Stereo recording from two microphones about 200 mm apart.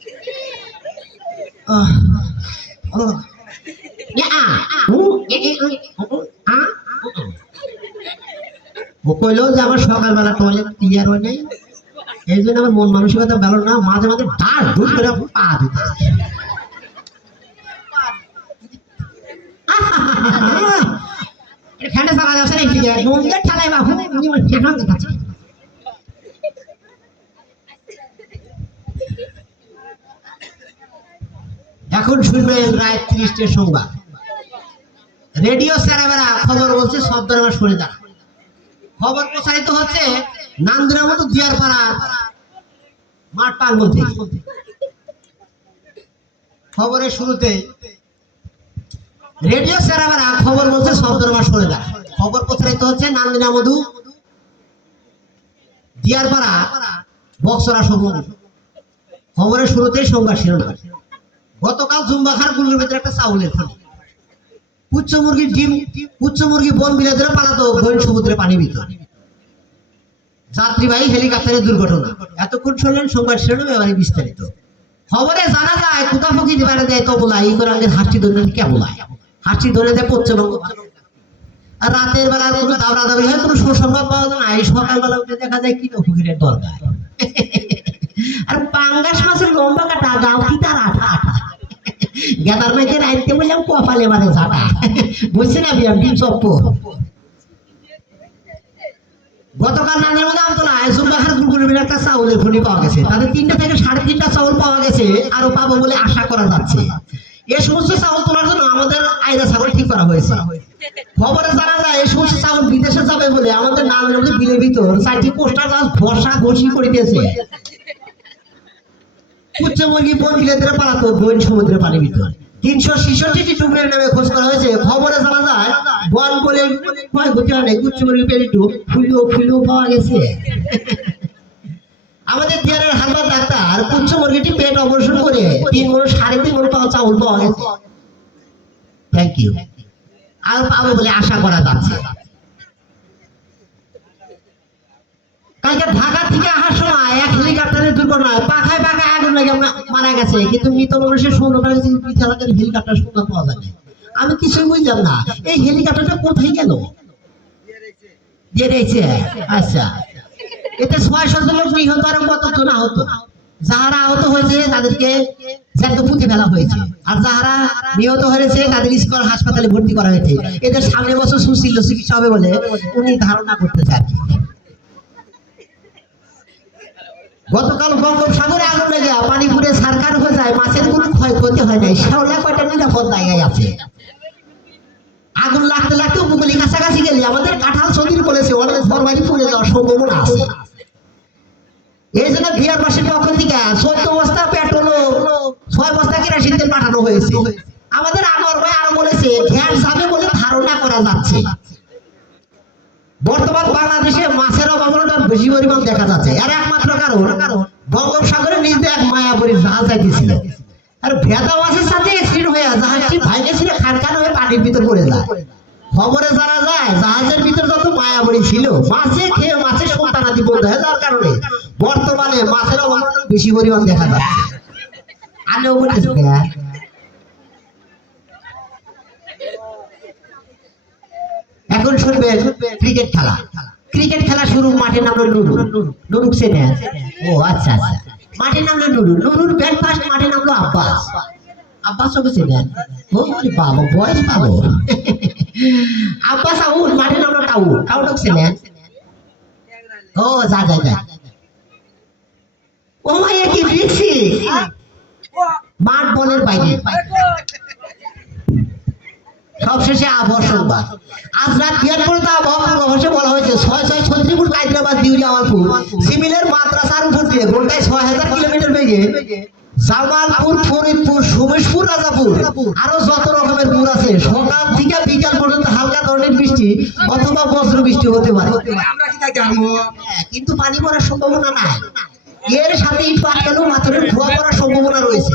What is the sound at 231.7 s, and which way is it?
A man's voice, 50° left (ahead or behind).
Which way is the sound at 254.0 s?
45° right (ahead or behind).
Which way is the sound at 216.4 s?
50° left (ahead or behind).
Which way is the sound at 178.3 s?
50° left (ahead or behind).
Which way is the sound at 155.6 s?
50° left (ahead or behind).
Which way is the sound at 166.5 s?
50° left (ahead or behind).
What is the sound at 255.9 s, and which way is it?
Speech, 50° left (ahead or behind).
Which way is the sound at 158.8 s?
55° left (ahead or behind).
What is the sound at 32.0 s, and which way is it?
A man's voice, 50° left (ahead or behind).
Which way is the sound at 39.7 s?
50° left (ahead or behind).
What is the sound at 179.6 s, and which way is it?
Speech, 45° right (ahead or behind).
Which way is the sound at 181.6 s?
45° right (ahead or behind).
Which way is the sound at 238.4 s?
50° left (ahead or behind).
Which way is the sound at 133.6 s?
50° left (ahead or behind).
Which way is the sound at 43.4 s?
50° left (ahead or behind).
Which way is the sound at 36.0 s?
50° left (ahead or behind).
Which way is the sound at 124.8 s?
50° left (ahead or behind).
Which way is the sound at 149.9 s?
50° left (ahead or behind).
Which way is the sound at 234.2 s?
50° left (ahead or behind).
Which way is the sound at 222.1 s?
50° left (ahead or behind).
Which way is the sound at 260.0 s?
50° left (ahead or behind).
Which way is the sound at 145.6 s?
50° left (ahead or behind).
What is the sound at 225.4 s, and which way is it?
A man's voice, 50° left (ahead or behind).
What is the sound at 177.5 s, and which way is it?
Speech, 45° right (ahead or behind).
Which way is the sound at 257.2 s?
60° right (ahead or behind).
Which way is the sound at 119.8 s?
50° left (ahead or behind).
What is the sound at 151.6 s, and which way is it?
A man's voice, 55° left (ahead or behind).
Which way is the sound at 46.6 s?
50° left (ahead or behind).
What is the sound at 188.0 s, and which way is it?
A man's voice, 50° left (ahead or behind).